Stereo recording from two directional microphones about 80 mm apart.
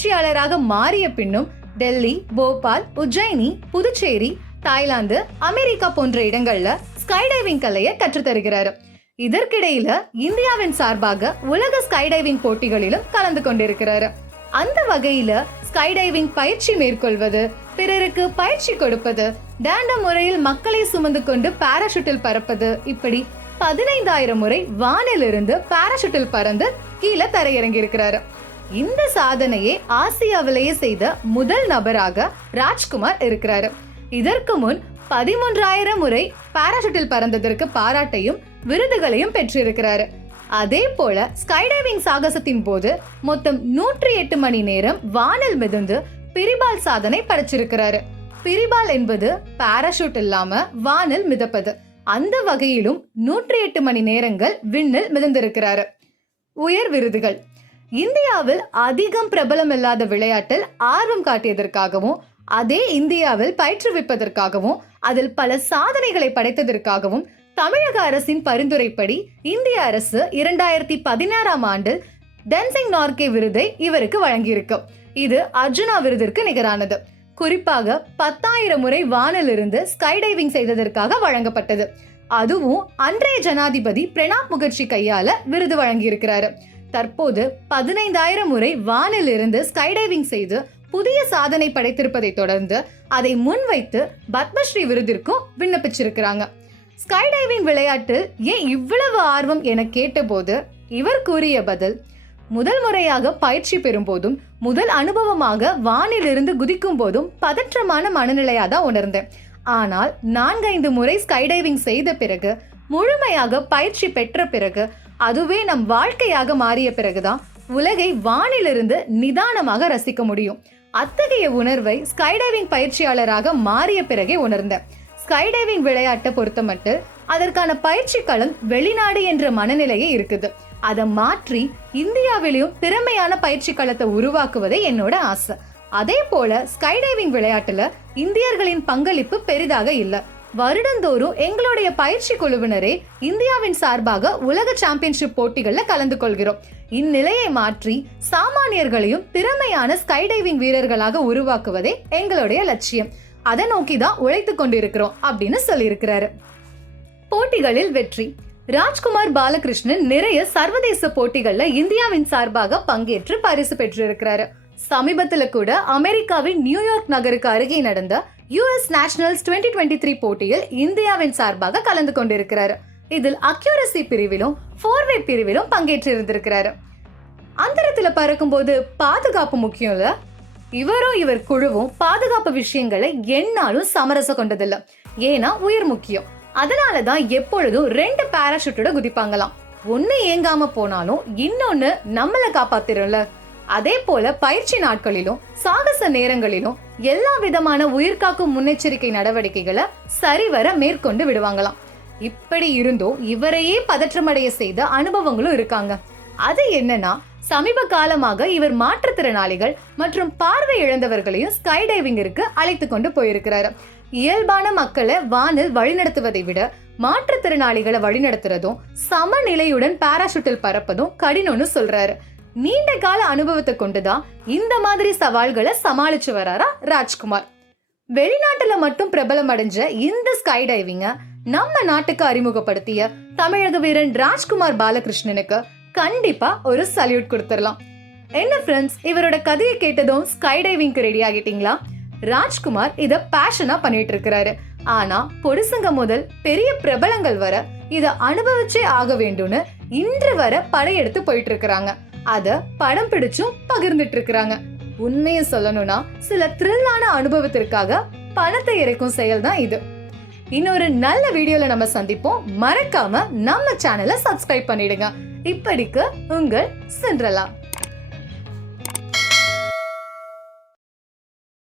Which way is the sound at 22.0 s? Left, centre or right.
Right.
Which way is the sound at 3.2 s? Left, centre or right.
Right.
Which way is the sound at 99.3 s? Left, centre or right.
Right.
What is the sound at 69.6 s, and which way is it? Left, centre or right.
Speech, right.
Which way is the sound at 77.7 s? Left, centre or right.
Right.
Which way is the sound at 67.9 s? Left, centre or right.
Right.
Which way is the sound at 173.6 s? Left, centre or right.
Right.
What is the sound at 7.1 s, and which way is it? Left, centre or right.
Speech, right.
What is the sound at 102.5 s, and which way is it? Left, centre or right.
A woman's voice, right.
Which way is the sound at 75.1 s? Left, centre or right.
Right.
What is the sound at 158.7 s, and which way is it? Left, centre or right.
A woman's voice, right.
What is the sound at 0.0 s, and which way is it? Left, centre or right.
Speech, right.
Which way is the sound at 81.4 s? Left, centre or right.
Right.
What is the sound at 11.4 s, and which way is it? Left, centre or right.
A woman's voice, right.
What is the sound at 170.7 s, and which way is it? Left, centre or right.
A woman's voice, right.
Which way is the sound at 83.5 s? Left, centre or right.
Right.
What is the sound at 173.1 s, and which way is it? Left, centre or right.
A woman's voice, right.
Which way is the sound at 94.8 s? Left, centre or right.
Right.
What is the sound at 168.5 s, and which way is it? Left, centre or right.
A woman's voice, right.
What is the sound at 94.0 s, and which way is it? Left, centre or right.
A woman's voice, right.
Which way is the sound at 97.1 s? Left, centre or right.
Right.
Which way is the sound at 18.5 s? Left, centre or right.
Right.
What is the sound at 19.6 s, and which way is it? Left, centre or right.
A woman's voice, right.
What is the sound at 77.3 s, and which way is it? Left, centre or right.
Speech, right.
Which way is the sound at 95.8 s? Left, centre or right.
Right.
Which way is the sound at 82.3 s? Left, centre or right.
Right.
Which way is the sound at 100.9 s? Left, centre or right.
Right.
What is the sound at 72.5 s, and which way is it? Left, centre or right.
A woman's voice, right.